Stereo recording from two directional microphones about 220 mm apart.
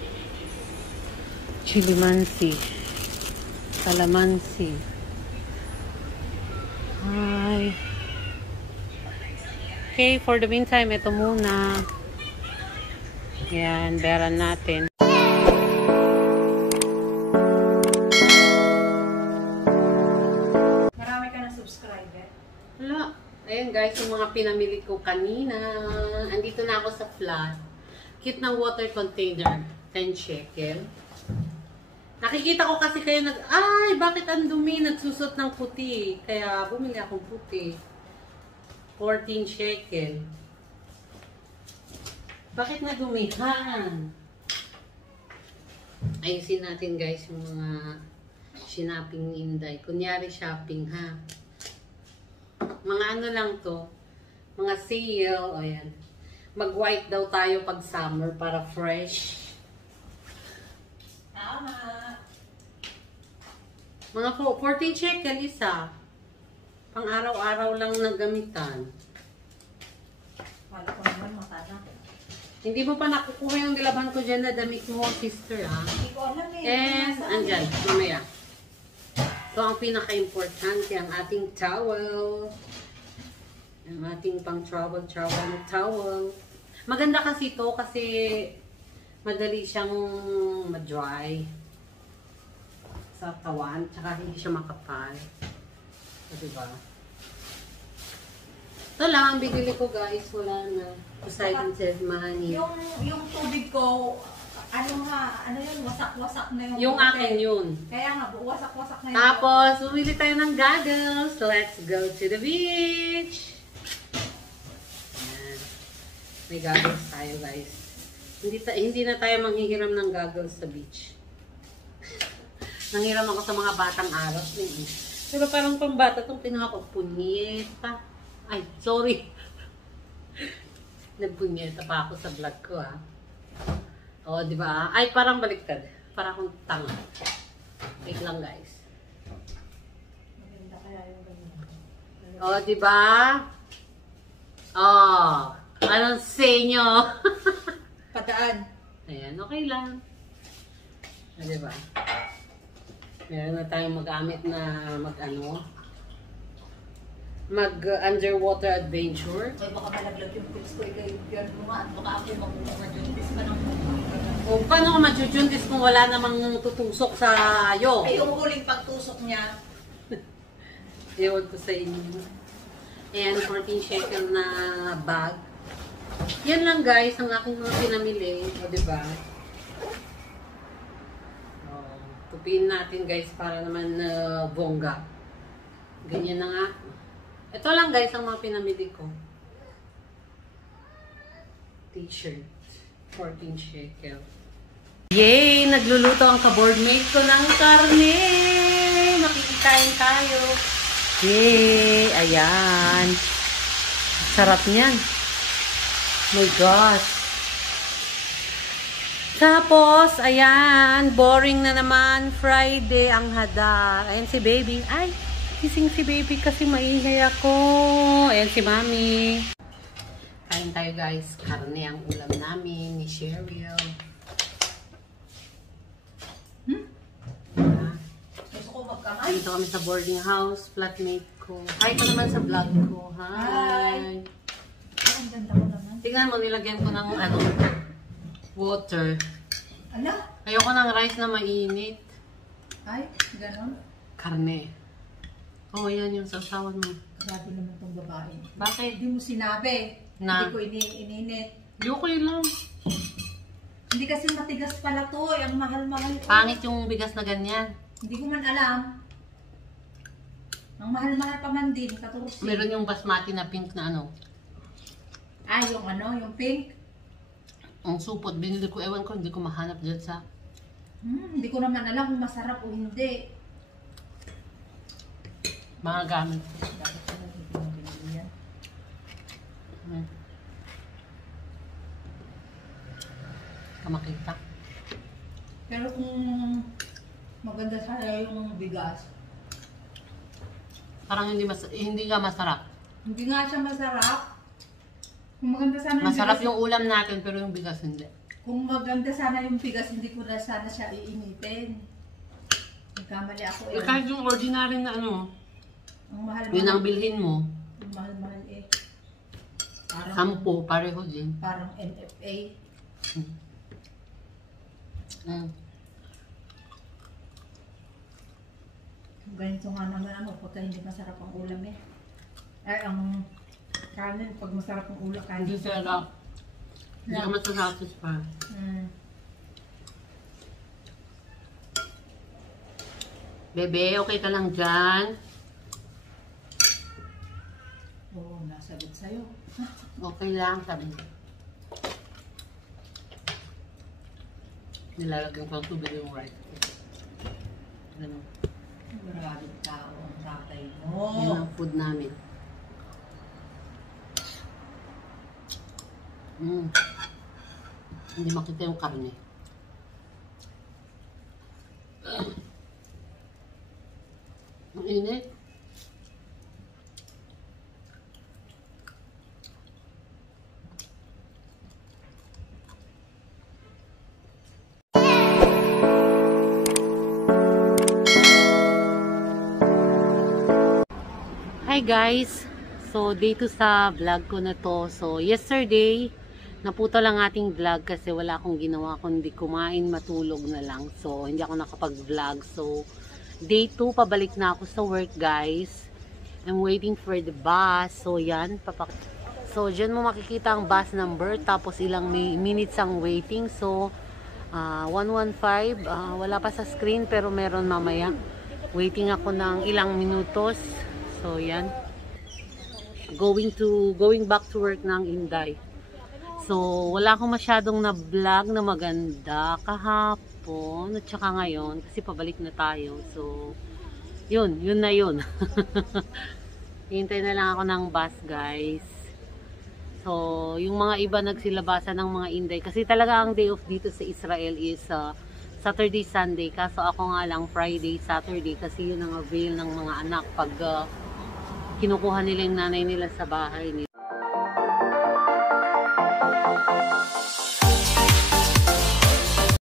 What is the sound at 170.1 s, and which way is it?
A woman's voice, 5° right (ahead or behind).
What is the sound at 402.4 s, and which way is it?
Speech, 5° left (ahead or behind).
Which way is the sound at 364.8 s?
10° left (ahead or behind).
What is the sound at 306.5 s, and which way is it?
A man's voice, 5° left (ahead or behind).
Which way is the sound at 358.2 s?
10° left (ahead or behind).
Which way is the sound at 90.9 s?
5° right (ahead or behind).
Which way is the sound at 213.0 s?
10° left (ahead or behind).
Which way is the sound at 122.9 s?
5° right (ahead or behind).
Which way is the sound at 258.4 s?
35° right (ahead or behind).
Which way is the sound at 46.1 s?
5° right (ahead or behind).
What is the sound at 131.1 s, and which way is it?
Speech, 5° right (ahead or behind).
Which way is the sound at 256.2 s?
Centre (ahead or behind).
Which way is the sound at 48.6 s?
Centre (ahead or behind).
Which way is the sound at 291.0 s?
5° left (ahead or behind).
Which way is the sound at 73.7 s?
10° right (ahead or behind).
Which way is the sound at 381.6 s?
Centre (ahead or behind).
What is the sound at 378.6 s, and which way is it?
Music, centre (ahead or behind).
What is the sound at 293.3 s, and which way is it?
A woman's voice, 35° right (ahead or behind).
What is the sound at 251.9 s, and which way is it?
Cutlery, centre (ahead or behind).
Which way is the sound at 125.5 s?
5° right (ahead or behind).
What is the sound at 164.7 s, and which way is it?
A man's voice, 5° right (ahead or behind).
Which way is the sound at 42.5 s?
15° right (ahead or behind).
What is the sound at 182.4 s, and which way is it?
A woman's voice, 5° right (ahead or behind).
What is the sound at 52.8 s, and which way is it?
A woman's voice, centre (ahead or behind).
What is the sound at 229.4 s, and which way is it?
Speech, 10° left (ahead or behind).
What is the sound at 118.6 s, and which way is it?
Speech, 5° right (ahead or behind).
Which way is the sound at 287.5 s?
35° right (ahead or behind).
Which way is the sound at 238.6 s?
Centre (ahead or behind).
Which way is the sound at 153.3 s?
5° right (ahead or behind).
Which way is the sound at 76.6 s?
5° right (ahead or behind).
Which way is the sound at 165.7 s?
5° right (ahead or behind).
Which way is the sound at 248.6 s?
5° right (ahead or behind).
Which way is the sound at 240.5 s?
5° left (ahead or behind).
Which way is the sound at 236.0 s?
10° left (ahead or behind).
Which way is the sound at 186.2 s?
10° right (ahead or behind).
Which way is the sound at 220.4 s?
10° left (ahead or behind).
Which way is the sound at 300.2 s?
35° right (ahead or behind).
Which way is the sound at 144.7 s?
Centre (ahead or behind).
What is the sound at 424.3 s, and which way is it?
Speech, 5° right (ahead or behind).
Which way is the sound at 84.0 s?
5° right (ahead or behind).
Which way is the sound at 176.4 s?
5° right (ahead or behind).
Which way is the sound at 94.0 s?
10° right (ahead or behind).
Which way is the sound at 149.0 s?
5° right (ahead or behind).